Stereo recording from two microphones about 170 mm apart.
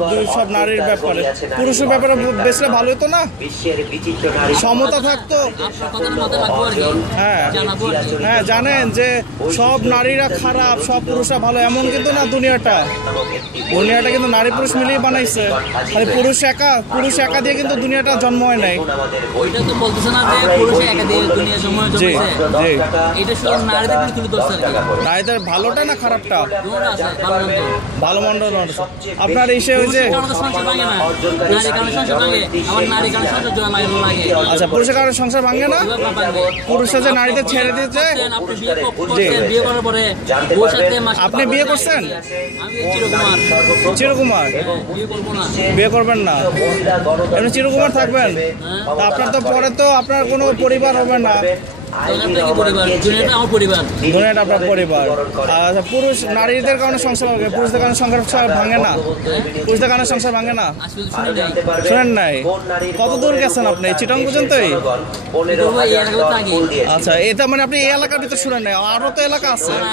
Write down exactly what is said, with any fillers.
সব নারীর ব্যাপারে, পুরুষের ব্যাপারে বেশি ভালো হতো না, সমতা থাকতো। হ্যাঁ হ্যাঁ জানেন যে সব নারীরা খারাপ, সব পুরুষরা ভালো, এমন কিন্তু না। দুনিয়াটা দুনিয়াটা কিন্তু নারী পুরুষ মিলিয়ে বানাইছে। খালি পুরুষ একা পুরুষ একা দিয়ে কিন্তু দুনিয়াটা জন্ম হয় নাই। নারীদের ভালোটা না খারাপটা, ভালো মন্দ আপনার এসে ওই যে আচ্ছা পুরুষের কারণে সংসার ভাঙে না, পুরুষরা যে নারীদের ছেড়ে দিয়েছে। আপনি বিয়ে করছেন? চিরকুমার বিয়ে করবেন না, এমনি চিরকুমার থাকবেন। আপনার তো পরে তো আপনার কোনো পরিবার হবে না, দুনিয়াটা আপনার পরিবার। আর পুরুষ নারীদের কারণে সংসার ভাঙে, পুরুষদের কারণে সংসার ভাঙে না, পুরুষদের কারণে সংসার ভাঙে না। শুনেন নাই? কত দূর গেছেন আপনি? চিটং পর্যন্তই? আচ্ছা এটা মানে আপনি এই এলাকার ভিতরে শুনেন নাই, আরো তো এলাকা আছে।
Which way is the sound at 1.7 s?
65° right (ahead or behind).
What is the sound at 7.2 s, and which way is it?
Speech, 60° right (ahead or behind).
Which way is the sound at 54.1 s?
65° right (ahead or behind).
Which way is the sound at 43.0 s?
25° right (ahead or behind).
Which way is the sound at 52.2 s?
25° right (ahead or behind).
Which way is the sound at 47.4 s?
65° right (ahead or behind).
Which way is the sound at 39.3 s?
25° right (ahead or behind).